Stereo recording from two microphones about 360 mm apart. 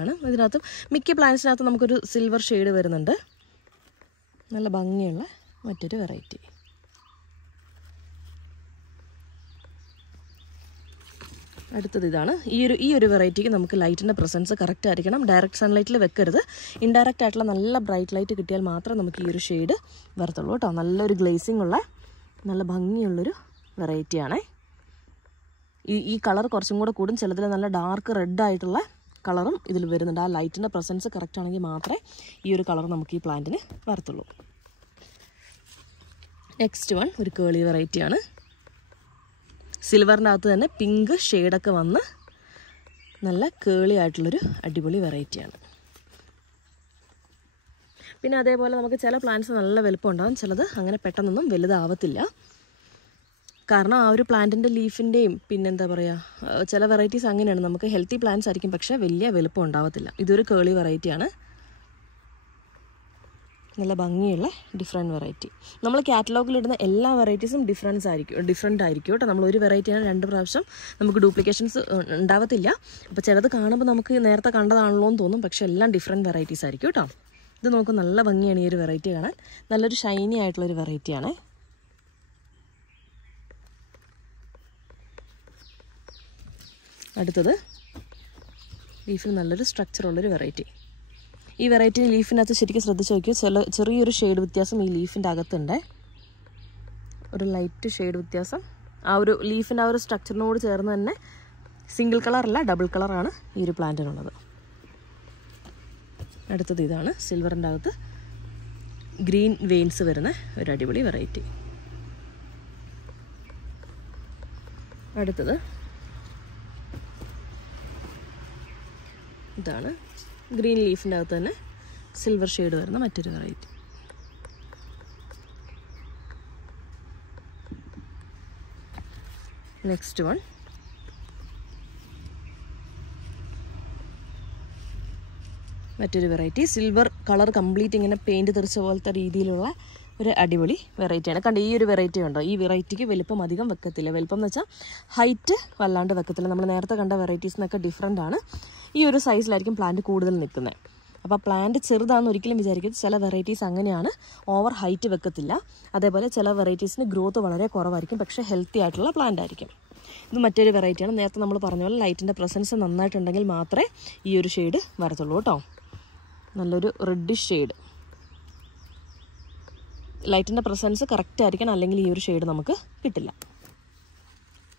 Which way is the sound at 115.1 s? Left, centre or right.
Left.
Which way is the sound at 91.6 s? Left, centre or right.
Left.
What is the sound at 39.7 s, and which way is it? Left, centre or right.
Speech, left.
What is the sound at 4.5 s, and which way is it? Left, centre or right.
Speech, centre.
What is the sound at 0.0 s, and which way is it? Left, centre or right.
Speech, left.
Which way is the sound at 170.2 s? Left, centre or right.
Centre.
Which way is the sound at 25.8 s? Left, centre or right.
Centre.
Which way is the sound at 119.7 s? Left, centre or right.
Left.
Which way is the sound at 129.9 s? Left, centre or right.
Left.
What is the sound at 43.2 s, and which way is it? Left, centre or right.
A woman's voice, centre.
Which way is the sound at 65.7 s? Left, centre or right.
Centre.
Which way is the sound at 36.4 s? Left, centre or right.
Left.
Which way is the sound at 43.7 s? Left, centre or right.
Centre.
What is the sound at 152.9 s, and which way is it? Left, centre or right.
A woman's voice, centre.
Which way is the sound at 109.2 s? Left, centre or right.
Left.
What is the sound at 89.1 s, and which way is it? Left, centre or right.
Speech, left.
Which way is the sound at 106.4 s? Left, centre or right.
Left.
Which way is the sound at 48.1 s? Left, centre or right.
Left.